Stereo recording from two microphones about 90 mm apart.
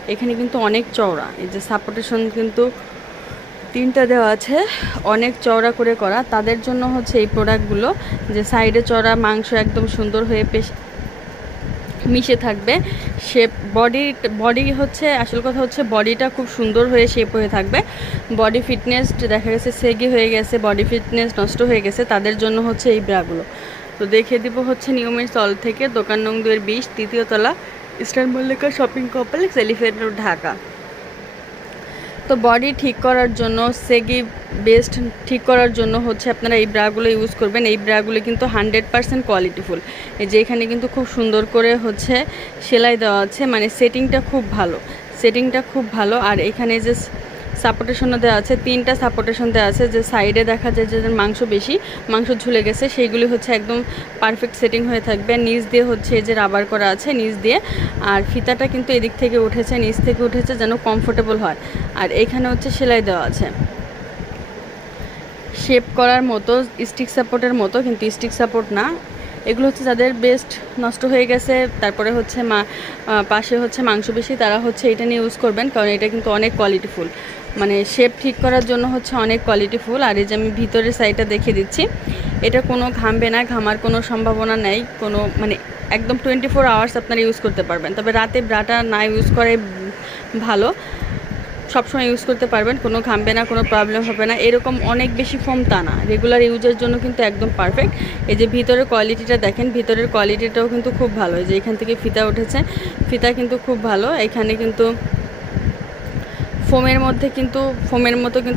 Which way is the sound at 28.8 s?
5° right (ahead or behind).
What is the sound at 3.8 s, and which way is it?
Speech, centre (ahead or behind).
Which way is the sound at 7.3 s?
20° left (ahead or behind).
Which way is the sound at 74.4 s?
10° right (ahead or behind).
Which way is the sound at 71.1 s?
10° left (ahead or behind).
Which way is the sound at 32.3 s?
40° left (ahead or behind).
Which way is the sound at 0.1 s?
10° left (ahead or behind).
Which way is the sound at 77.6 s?
25° left (ahead or behind).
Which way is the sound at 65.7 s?
10° left (ahead or behind).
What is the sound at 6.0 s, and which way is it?
Speech, 30° left (ahead or behind).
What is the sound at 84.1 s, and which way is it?
Speech, 5° left (ahead or behind).